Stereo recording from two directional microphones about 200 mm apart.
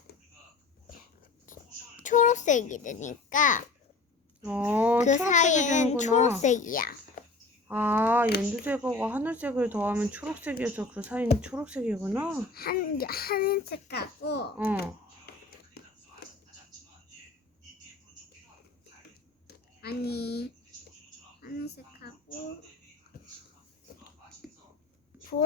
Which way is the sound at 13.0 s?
50° left (ahead or behind).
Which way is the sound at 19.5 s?
55° left (ahead or behind).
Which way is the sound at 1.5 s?
40° left (ahead or behind).